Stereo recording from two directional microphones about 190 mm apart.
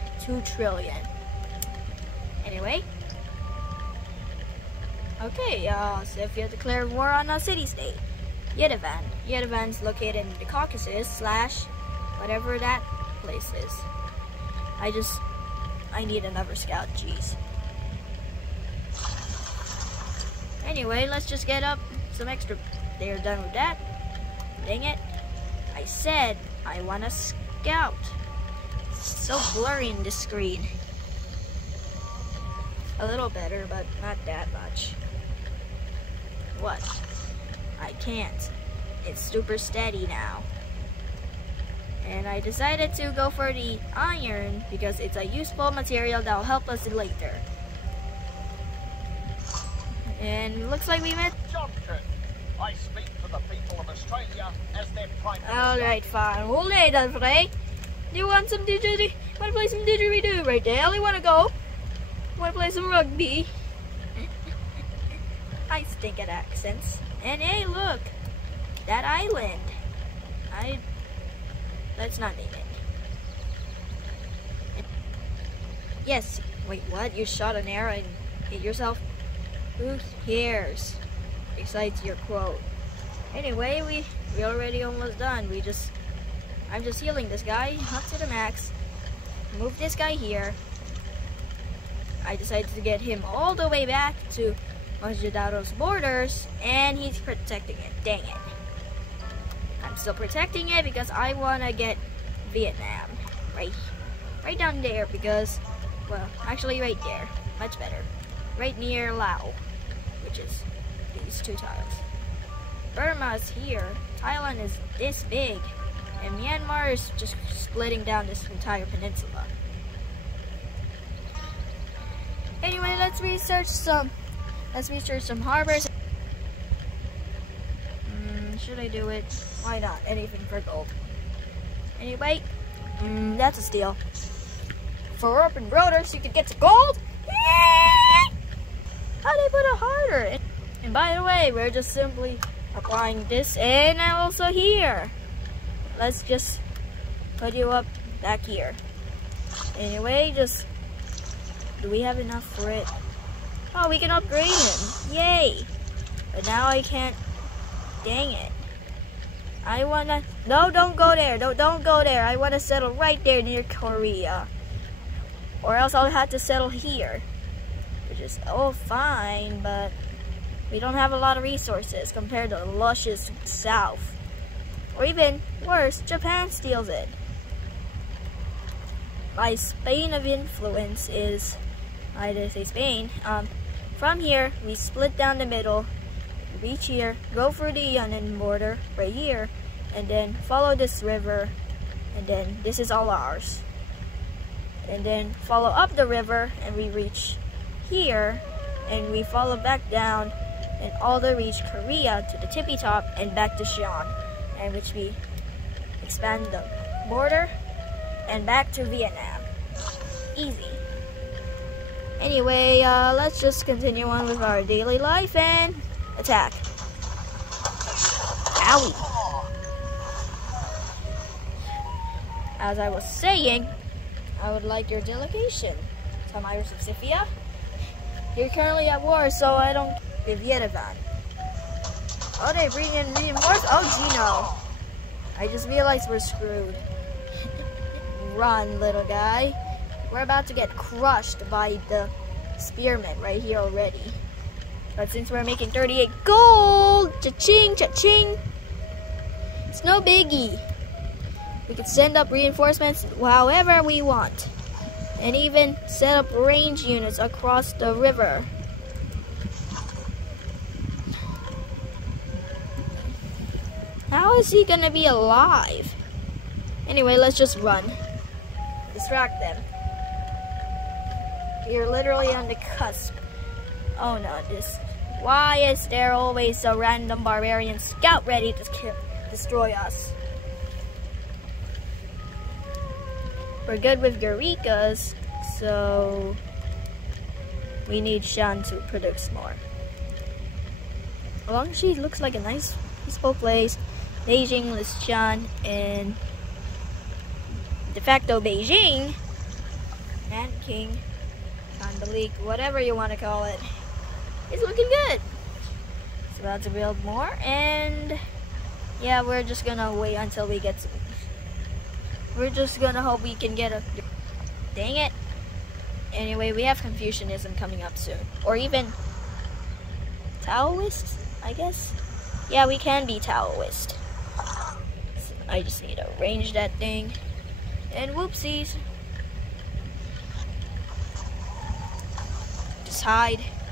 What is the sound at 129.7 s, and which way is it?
Speech, 15° left (ahead or behind).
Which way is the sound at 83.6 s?
5° left (ahead or behind).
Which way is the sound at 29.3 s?
25° left (ahead or behind).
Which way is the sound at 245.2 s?
10° left (ahead or behind).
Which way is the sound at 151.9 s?
10° left (ahead or behind).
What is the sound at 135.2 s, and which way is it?
Speech, 20° left (ahead or behind).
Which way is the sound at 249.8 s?
20° left (ahead or behind).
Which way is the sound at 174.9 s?
10° left (ahead or behind).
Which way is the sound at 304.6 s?
5° left (ahead or behind).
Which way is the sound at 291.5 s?
15° left (ahead or behind).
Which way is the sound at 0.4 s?
10° left (ahead or behind).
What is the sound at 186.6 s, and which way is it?
Speech, 15° left (ahead or behind).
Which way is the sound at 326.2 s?
5° left (ahead or behind).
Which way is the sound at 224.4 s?
20° left (ahead or behind).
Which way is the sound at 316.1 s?
5° left (ahead or behind).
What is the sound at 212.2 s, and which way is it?
Speech, 15° left (ahead or behind).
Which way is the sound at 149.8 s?
10° left (ahead or behind).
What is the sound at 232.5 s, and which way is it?
Speech, 15° left (ahead or behind).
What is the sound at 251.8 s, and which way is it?
Speech, 20° left (ahead or behind).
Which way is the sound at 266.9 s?
20° left (ahead or behind).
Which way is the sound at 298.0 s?
Centre (ahead or behind).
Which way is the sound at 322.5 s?
5° left (ahead or behind).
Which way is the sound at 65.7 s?
10° left (ahead or behind).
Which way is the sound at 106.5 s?
5° left (ahead or behind).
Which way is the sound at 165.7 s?
10° left (ahead or behind).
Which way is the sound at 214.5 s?
15° left (ahead or behind).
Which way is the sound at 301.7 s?
5° right (ahead or behind).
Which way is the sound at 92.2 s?
5° left (ahead or behind).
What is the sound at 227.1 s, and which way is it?
Speech, 30° left (ahead or behind).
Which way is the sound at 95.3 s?
5° left (ahead or behind).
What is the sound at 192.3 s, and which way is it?
Speech, 10° left (ahead or behind).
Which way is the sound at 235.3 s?
15° left (ahead or behind).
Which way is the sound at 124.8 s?
15° left (ahead or behind).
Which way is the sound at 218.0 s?
25° left (ahead or behind).